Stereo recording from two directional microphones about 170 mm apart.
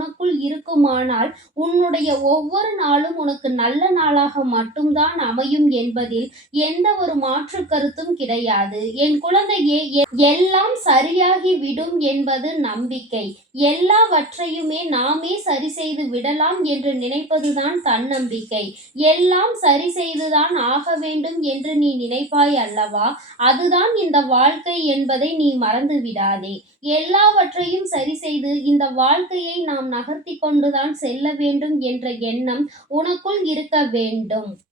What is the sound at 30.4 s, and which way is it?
A woman's voice, 40° right (ahead or behind).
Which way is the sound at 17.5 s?
40° right (ahead or behind).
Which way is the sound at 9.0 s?
35° right (ahead or behind).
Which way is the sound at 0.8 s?
40° right (ahead or behind).